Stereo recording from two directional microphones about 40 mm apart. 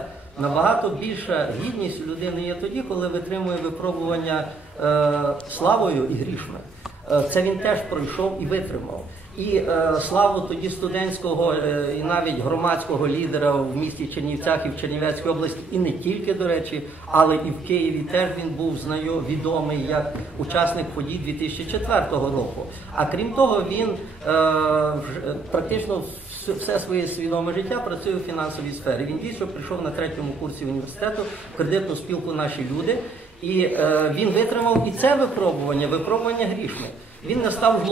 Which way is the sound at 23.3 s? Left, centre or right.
Left.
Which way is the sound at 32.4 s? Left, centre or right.
Left.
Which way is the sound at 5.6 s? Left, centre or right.
Left.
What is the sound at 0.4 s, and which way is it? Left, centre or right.
A man's voice, left.